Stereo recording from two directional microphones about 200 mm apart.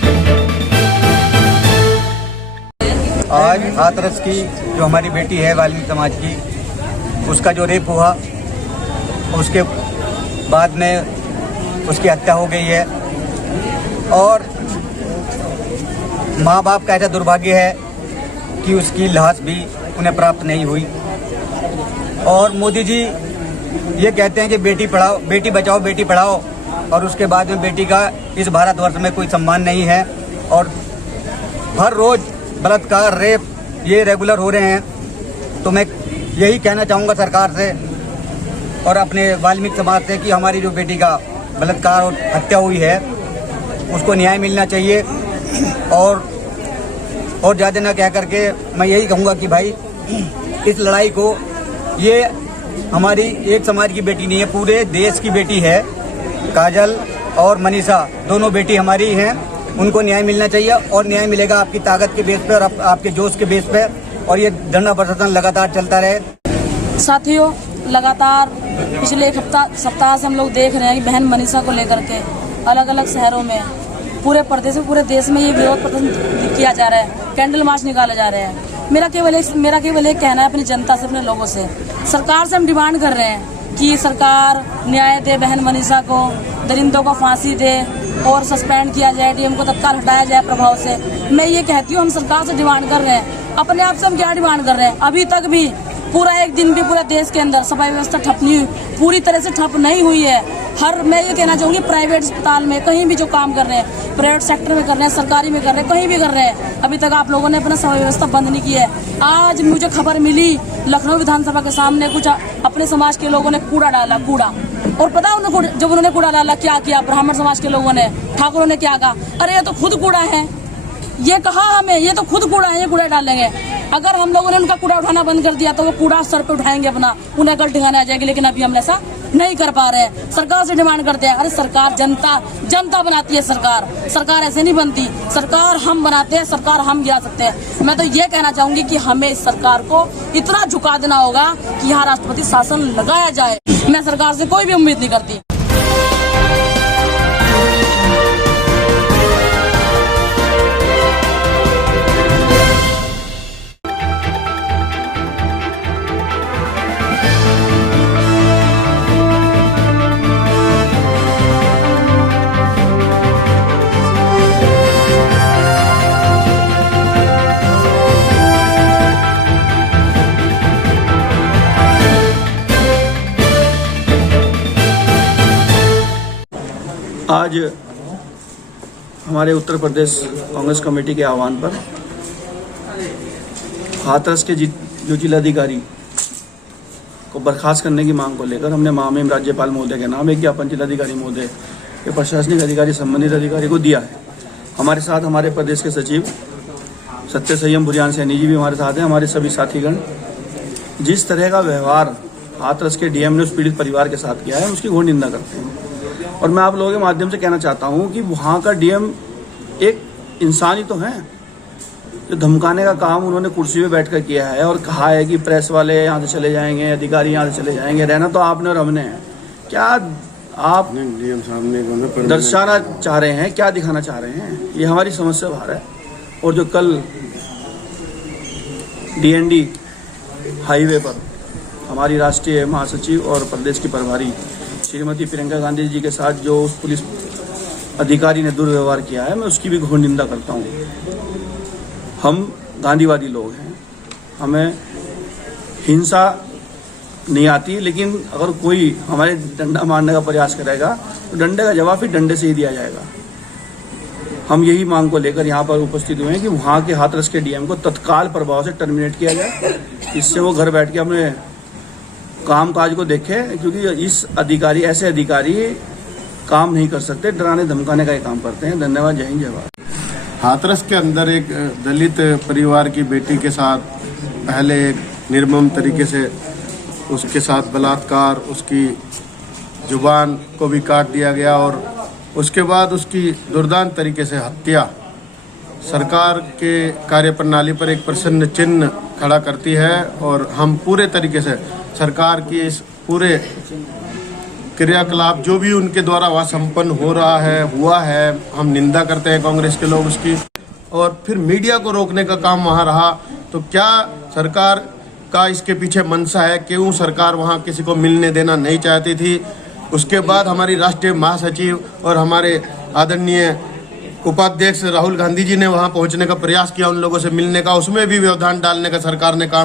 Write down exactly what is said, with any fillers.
आज हाथरस की जो हमारी बेटी है वाल्मीकि समाज की, उसका जो रेप हुआ उसके बाद में उसकी हत्या हो गई है। और माँ बाप का ऐसा दुर्भाग्य है कि उसकी लाश भी उन्हें प्राप्त नहीं हुई। और मोदी जी ये कहते हैं कि बेटी पढ़ाओ, बेटी बचाओ, बेटी पढ़ाओ, और उसके बाद में बेटी का इस भारतवर्ष में कोई सम्मान नहीं है। और हर रोज़ बलात्कार, रेप ये रेगुलर हो रहे हैं। तो मैं यही कहना चाहूँगा सरकार से और अपने वाल्मीकि समाज से कि हमारी जो बेटी का बलात्कार और हत्या हुई है उसको न्याय मिलना चाहिए। और और ज़्यादा ना कह करके मैं यही कहूँगा कि भाई इस लड़ाई को, ये हमारी एक समाज की बेटी नहीं है, पूरे देश की बेटी है। काजल और मनीषा दोनों बेटी हमारी हैं, उनको न्याय मिलना चाहिए। और न्याय मिलेगा आपकी ताकत के बेस पे और आप, आपके जोश के बेस पे। और ये धरना प्रदर्शन लगातार चलता रहे। साथियों, लगातार पिछले एक हफ्ता सप्ताह से हम लोग देख रहे हैं कि बहन मनीषा को लेकर के अलग अलग शहरों में, पूरे प्रदेश में, पूरे देश में ये विरोध प्रदर्शन किया जा रहा है, कैंडल मार्च निकाले जा रहे हैं। मेरा केवल एक मेरा केवल एक कहना है अपनी जनता से, अपने लोगों से, सरकार से हम डिमांड कर रहे हैं कि सरकार न्याय दे, बहन मनीषा को, दरिंदों को फांसी दे और सस्पेंड किया जाए, डीएम को तत्काल हटाया जाए प्रभाव से। मैं ये कहती हूँ हम सरकार से डिमांड कर रहे हैं, अपने आप से हम क्या डिमांड कर रहे हैं। अभी तक भी पूरा एक दिन भी पूरे देश के अंदर सफाई व्यवस्था ठप नहीं, पूरी तरह से ठप नहीं हुई है। हर मैं ये कहना चाहूँगी प्राइवेट अस्पताल में कहीं भी जो काम कर रहे हैं, प्राइवेट सेक्टर में कर रहे हैं, सरकारी में कर रहे हैं, कहीं भी कर रहे हैं, अभी तक आप लोगों ने अपना सफाई व्यवस्था बंद नहीं की है। आज मुझे खबर मिली लखनऊ विधानसभा के सामने कुछ अपने समाज के लोगों ने कूड़ा डाला, कूड़ा। और पता है उनको, जब उन्होंने कूड़ा डाला क्या किया, ब्राह्मण समाज के लोगों ने, ठाकुरों ने क्या कहा, अरे ये तो खुद कूड़ा है, ये कहा हमें, ये तो खुद कूड़ा है, ये कूड़ा डालेंगे। अगर हम लोगों ने उनका कूड़ा उठाना बंद कर दिया तो वो कूड़ा सर पे उठाएंगे अपना, उन्हें गल ठिकाने आ जाएगी। लेकिन अभी हम ऐसा नहीं कर पा रहे हैं। सरकार से डिमांड करते हैं, अरे सरकार जनता जनता बनाती है, सरकार सरकार ऐसे नहीं बनती, सरकार हम बनाते हैं, सरकार हम गिरा सकते हैं। मैं तो ये कहना चाहूंगी कि हमें इस सरकार को इतना झुका देना होगा कि यहाँ राष्ट्रपति शासन लगाया जाए। मैं सरकार से कोई भी उम्मीद नहीं करती। आज हमारे उत्तर प्रदेश कांग्रेस कमेटी के आह्वान पर हाथरस के जो जिलाधिकारी को बर्खास्त करने की मांग को लेकर हमने माननीय राज्यपाल महोदय के नाम एक ज्ञापन जिलाधिकारी महोदय के प्रशासनिक अधिकारी संबंधित अधिकारी को दिया है। हमारे साथ हमारे प्रदेश के सचिव सत्य संयम बुरियान सैनी जी भी हमारे साथ हैं, हमारे सभी साथीगण। जिस तरह का व्यवहार हाथरस के डीएम ने उस पीड़ित परिवार के साथ किया है उसकी घोर निंदा करते हैं। और मैं आप लोगों के माध्यम से कहना चाहता हूं कि वहां का डीएम एक इंसान ही तो है। जो धमकाने का काम उन्होंने कुर्सी पे बैठकर किया है और कहा है कि प्रेस वाले यहाँ से चले जाएंगे, अधिकारी यहाँ से चले जाएंगे, रहना तो आपने और हमने है। क्या आप दर्शाना चाह रहे हैं, क्या दिखाना चाह रहे हैं? ये हमारी समस्या बाहर है। और जो कल डीएनडी हाईवे पर हमारी राष्ट्रीय महासचिव और प्रदेश की प्रभारी श्रीमती प्रियंका गांधी जी के साथ जो उस पुलिस अधिकारी ने दुर्व्यवहार किया है, मैं उसकी भी घोर निंदा करता हूँ। हम गांधीवादी लोग हैं, हमें हिंसा नहीं आती, लेकिन अगर कोई हमारे डंडा मारने का प्रयास करेगा तो डंडे का जवाब फिर डंडे से ही दिया जाएगा। हम यही मांग को लेकर यहाँ पर उपस्थित हुए हैं कि वहाँ के हाथरस के डीएम को तत्काल प्रभाव से टर्मिनेट किया जाए, इससे वो घर बैठ के अपने कामकाज को देखे। क्योंकि इस अधिकारी ऐसे अधिकारी काम नहीं कर सकते, डराने धमकाने का ही काम करते हैं। धन्यवाद। जय हिंद, जय भारत। हाथरस के अंदर एक दलित परिवार की बेटी के साथ पहले एक निर्मम तरीके से उसके साथ बलात्कार, उसकी जुबान को भी काट दिया गया और उसके बाद उसकी दुर्दांत तरीके से हत्या सरकार के कार्यप्रणाली पर एक प्रश्न चिन्ह खड़ा करती है। और हम पूरे तरीके से सरकार की इस पूरे क्रियाकलाप जो भी उनके द्वारा वहाँ संपन्न हो रहा है हुआ है हम निंदा करते हैं कांग्रेस के लोग उसकी। और फिर मीडिया को रोकने का काम वहाँ रहा, तो क्या सरकार का इसके पीछे मंशा है? क्यों सरकार वहाँ किसी को मिलने देना नहीं चाहती थी? उसके बाद हमारी राष्ट्रीय महासचिव और हमारे आदरणीय उपाध्यक्ष राहुल गांधी जी ने वहाँ पहुँचने का प्रयास किया, उन लोगों से मिलने का, उसमें भी व्यवधान डालने का सरकार ने काम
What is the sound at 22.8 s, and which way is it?
A man's voice, 5° right (ahead or behind).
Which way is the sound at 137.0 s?
20° right (ahead or behind).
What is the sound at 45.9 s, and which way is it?
Speech, 5° right (ahead or behind).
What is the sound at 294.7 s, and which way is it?
A man's voice, 5° right (ahead or behind).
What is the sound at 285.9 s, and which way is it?
A man's voice, 5° right (ahead or behind).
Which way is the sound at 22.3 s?
5° right (ahead or behind).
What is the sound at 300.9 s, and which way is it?
A man's voice, 5° right (ahead or behind).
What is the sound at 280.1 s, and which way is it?
A man's voice, 5° right (ahead or behind).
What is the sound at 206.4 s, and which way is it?
A man's voice, centre (ahead or behind).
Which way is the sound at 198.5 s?
Centre (ahead or behind).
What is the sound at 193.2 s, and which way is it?
A man's voice, centre (ahead or behind).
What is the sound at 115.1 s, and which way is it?
A man's voice, 20° right (ahead or behind).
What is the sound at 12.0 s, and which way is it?
A man's voice, 5° right (ahead or behind).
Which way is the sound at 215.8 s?
30° right (ahead or behind).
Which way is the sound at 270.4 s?
10° right (ahead or behind).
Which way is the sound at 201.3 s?
Centre (ahead or behind).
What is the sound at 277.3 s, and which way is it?
A man's voice, 5° right (ahead or behind).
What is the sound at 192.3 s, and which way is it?
Speech, 15° right (ahead or behind).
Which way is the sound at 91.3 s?
15° right (ahead or behind).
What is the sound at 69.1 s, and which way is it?
A woman's voice, 20° right (ahead or behind).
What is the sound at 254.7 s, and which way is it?
Speech, centre (ahead or behind).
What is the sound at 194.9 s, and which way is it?
A man's voice, centre (ahead or behind).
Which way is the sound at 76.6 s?
25° right (ahead or behind).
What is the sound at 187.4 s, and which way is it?
A man's voice, centre (ahead or behind).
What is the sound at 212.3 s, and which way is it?
A man's voice, centre (ahead or behind).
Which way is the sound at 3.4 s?
5° right (ahead or behind).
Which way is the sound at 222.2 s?
Centre (ahead or behind).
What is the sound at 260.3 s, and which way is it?
Speech, centre (ahead or behind).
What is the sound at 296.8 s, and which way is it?
A man's voice, 5° right (ahead or behind).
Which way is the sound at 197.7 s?
Centre (ahead or behind).